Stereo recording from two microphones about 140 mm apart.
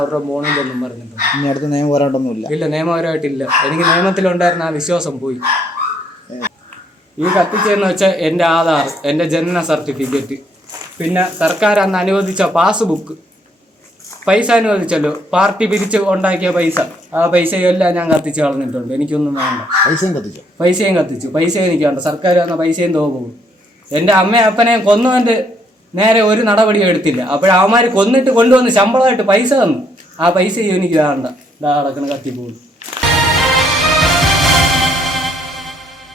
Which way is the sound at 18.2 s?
5° right (ahead or behind).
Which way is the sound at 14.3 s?
5° right (ahead or behind).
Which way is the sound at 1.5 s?
40° left (ahead or behind).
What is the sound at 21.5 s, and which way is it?
Speech, 25° right (ahead or behind).